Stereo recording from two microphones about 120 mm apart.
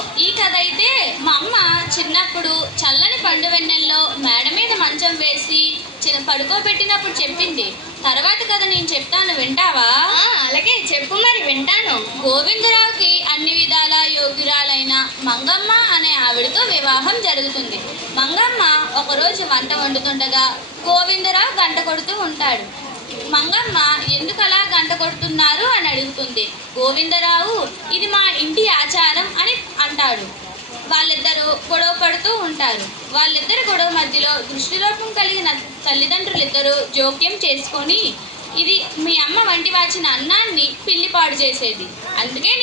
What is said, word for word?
ఈ కథ అయితే మా అమ్మ చిన్నప్పుడు చల్లని పండు వెన్నెల్లో మేడ మీద మంచం వేసి చిన్న పడుకోబెట్టినప్పుడు చెప్పింది. తర్వాత కథ నేను చెప్తాను, వింటావా? అలాగే చెప్పు, మరి వింటాను. గోవిందరావుకి అన్ని విధాల యోగ్యురాలైన మంగమ్మ అనే ఆవిడతో వివాహం జరుగుతుంది. మంగమ్మ ఒకరోజు వంట వండుతుండగా గోవిందరావు గంట కొడుతూ ఉంటాడు. మంగమ్మ ఎందుకు అలా గంట కొడుతున్నారు అని అడుగుతుంది. గోవిందరావు ఇది మా ఇంటి ఆచారం అని అంటాడు. వాళ్ళిద్దరూ గొడవ పడుతూ ఉంటారు. వాళ్ళిద్దరు గొడవ మధ్యలో దృష్టిలోపం కలిగిన తల్లిదండ్రులిద్దరూ జోక్యం చేసుకొని ఇది మీ అమ్మ వంటి వాచిన అన్నాన్ని పిల్లి పాడు చేసేది, అందుకే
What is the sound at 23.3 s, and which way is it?
A woman's voice, 45° left (ahead or behind).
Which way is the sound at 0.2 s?
50° left (ahead or behind).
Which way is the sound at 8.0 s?
50° left (ahead or behind).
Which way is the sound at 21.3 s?
45° left (ahead or behind).